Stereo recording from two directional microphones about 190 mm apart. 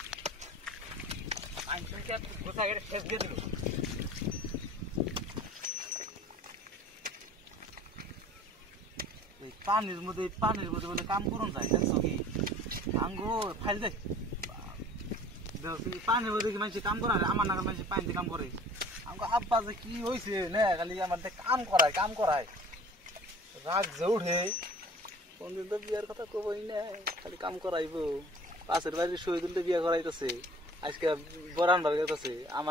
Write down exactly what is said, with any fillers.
গোছা করে শেষ দিয়ে দিল। এই পানির মধ্যে পানির মধ্যে বলে কাম করুন যায় দেখছো কি আঙ্গো ফাইল দে পানির মধ্যে কি মানুষ কাম করা আমার নাগাল মানুষ পানি দিয়ে কাম করে আঙ্গো আব্বা যে কি হয়েছে না খালি আমার কাম করায় কাম করায় রাগ যে উঠে কোনদিন তো বিয়ার কথা কবই না খালি কাম করাইবো পাশের বাড়ির শহীদুলটা বিয়া করাইতেছে আজকে বরান বার গেছে আমার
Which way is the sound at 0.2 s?
35° right (ahead or behind).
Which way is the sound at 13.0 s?
25° right (ahead or behind).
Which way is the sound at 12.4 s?
50° right (ahead or behind).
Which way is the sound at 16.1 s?
20° right (ahead or behind).